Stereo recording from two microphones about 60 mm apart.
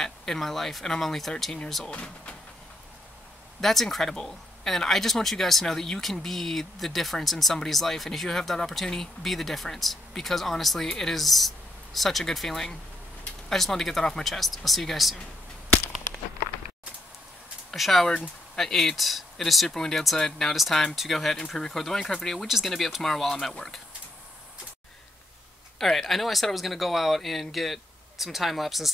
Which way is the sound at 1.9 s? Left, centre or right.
Centre.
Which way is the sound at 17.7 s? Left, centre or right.
Centre.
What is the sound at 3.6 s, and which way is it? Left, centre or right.
Speech, centre.